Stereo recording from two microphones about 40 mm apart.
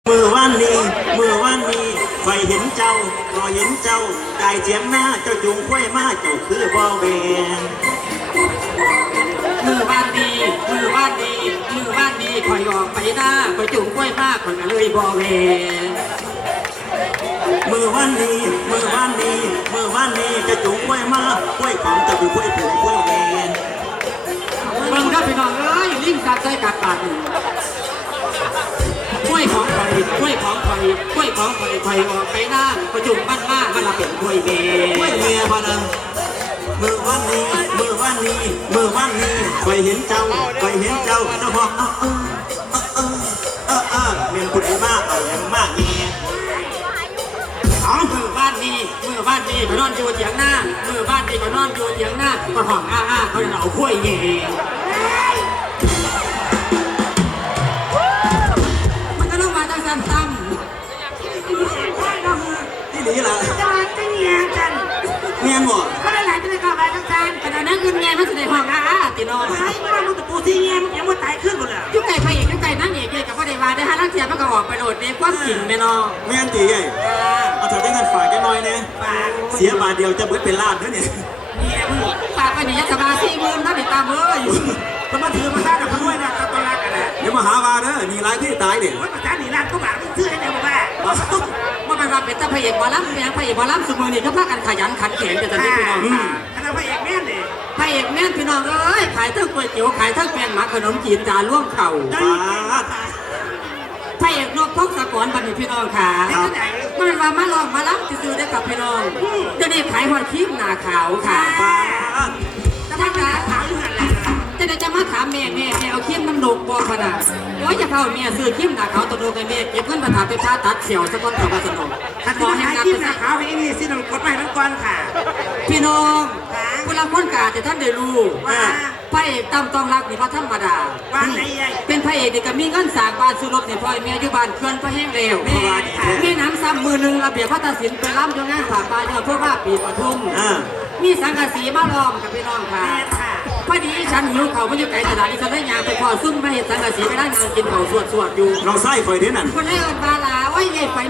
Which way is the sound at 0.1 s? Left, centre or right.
Centre.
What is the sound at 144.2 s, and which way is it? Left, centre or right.
A man's voice, centre.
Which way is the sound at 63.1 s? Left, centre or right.
Centre.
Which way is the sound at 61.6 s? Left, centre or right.
Centre.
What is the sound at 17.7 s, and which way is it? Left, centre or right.
Speech, centre.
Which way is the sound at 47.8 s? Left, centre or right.
Centre.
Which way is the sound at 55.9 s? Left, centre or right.
Centre.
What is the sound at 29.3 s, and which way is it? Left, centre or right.
Music, centre.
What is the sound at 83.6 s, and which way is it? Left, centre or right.
A woman's voice, centre.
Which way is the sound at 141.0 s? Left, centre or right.
Centre.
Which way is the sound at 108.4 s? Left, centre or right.
Centre.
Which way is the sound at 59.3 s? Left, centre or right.
Centre.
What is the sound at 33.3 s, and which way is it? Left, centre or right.
Speech, centre.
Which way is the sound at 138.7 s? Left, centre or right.
Centre.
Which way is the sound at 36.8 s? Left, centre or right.
Centre.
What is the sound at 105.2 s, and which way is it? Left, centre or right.
A woman's voice, centre.